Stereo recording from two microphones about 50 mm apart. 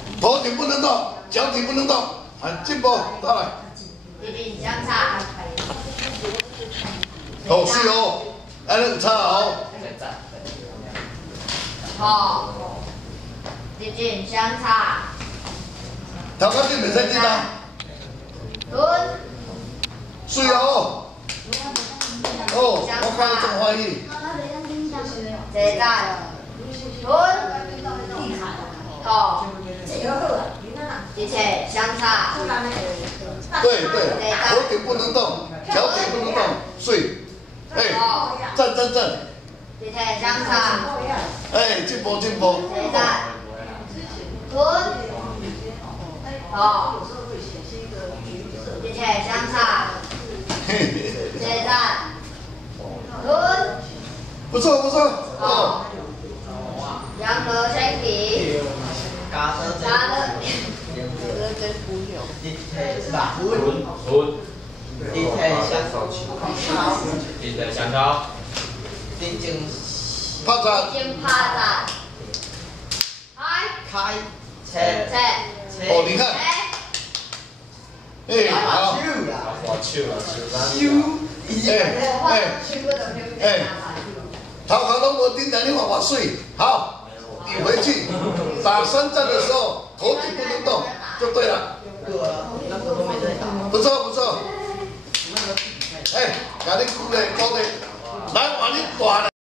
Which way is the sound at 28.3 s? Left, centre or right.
Centre.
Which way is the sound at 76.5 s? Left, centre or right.
Centre.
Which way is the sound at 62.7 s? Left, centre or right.
Centre.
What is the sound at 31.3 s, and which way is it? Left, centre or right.
A woman's voice, centre.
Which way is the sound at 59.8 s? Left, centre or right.
Centre.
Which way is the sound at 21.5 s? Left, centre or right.
Left.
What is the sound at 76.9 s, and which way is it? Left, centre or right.
Tap, left.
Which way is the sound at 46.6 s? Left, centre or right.
Centre.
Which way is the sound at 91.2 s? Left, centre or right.
Centre.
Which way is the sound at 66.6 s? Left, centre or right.
Centre.